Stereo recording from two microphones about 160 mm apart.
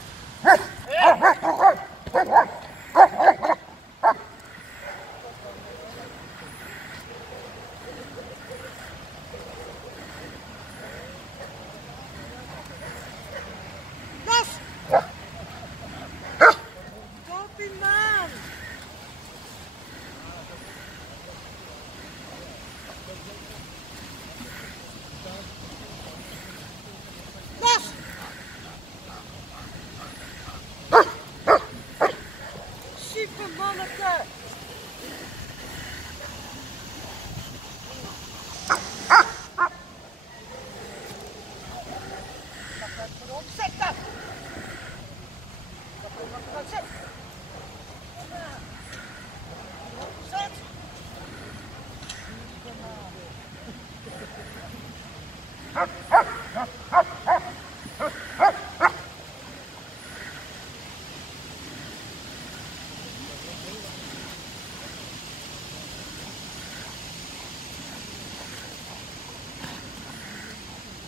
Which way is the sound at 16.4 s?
Centre (ahead or behind).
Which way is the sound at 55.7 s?
Centre (ahead or behind).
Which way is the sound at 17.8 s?
50° left (ahead or behind).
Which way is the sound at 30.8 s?
5° left (ahead or behind).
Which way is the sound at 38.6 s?
5° right (ahead or behind).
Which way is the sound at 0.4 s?
Centre (ahead or behind).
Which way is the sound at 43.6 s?
10° right (ahead or behind).